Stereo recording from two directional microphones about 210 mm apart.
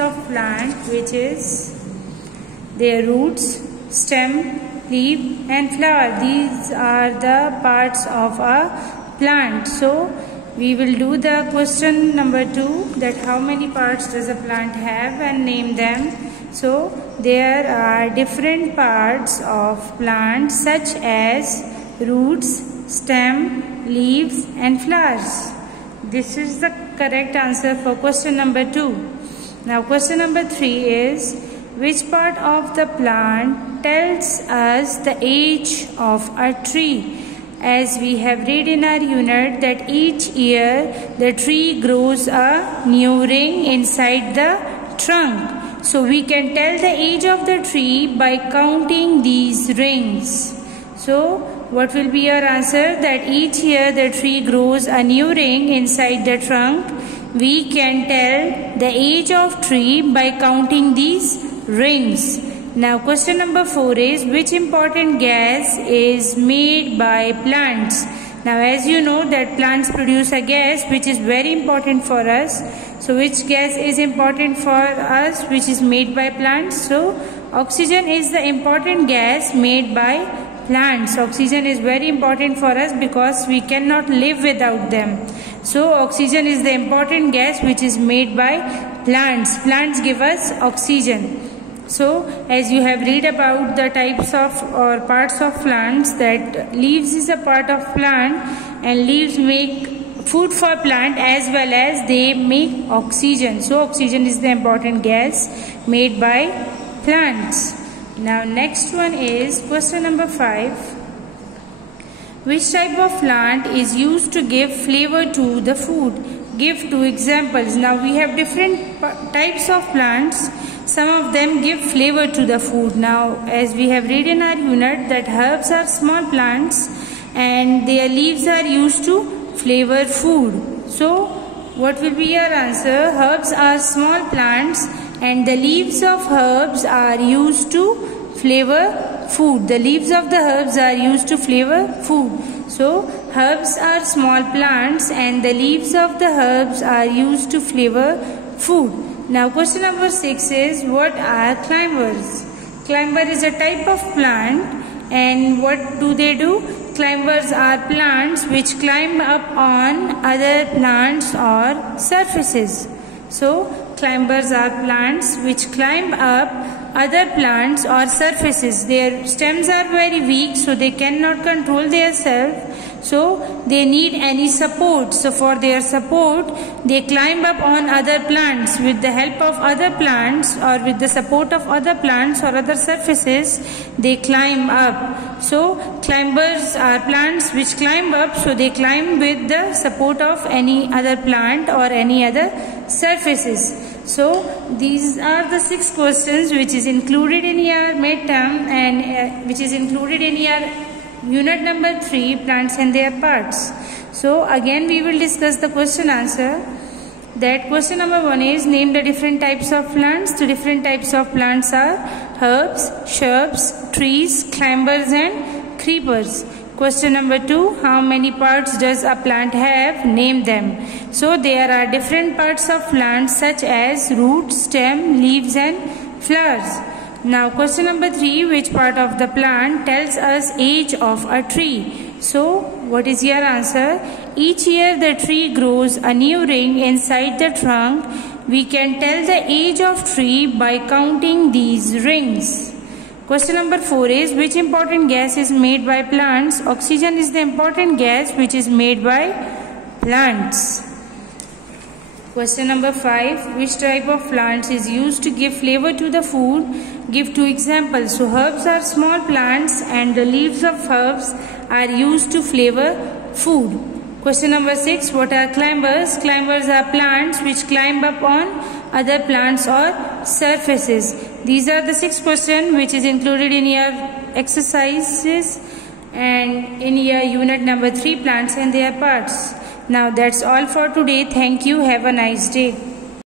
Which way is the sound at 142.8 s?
50° right (ahead or behind).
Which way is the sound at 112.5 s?
50° right (ahead or behind).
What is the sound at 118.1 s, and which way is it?
A woman's voice, 50° right (ahead or behind).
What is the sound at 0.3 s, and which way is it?
A woman's voice, 55° right (ahead or behind).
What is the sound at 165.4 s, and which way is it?
A woman's voice, 50° right (ahead or behind).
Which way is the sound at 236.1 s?
50° right (ahead or behind).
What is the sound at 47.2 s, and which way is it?
A woman's voice, 50° right (ahead or behind).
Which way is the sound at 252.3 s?
45° right (ahead or behind).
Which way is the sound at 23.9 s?
50° right (ahead or behind).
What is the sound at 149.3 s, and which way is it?
A woman's voice, 50° right (ahead or behind).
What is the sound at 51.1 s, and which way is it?
A woman's voice, 50° right (ahead or behind).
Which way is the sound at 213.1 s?
50° right (ahead or behind).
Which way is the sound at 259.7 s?
50° right (ahead or behind).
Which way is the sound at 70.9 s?
50° right (ahead or behind).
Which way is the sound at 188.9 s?
55° right (ahead or behind).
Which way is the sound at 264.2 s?
50° right (ahead or behind).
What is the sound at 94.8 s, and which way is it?
A woman's voice, 55° right (ahead or behind).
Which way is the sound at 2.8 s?
50° right (ahead or behind).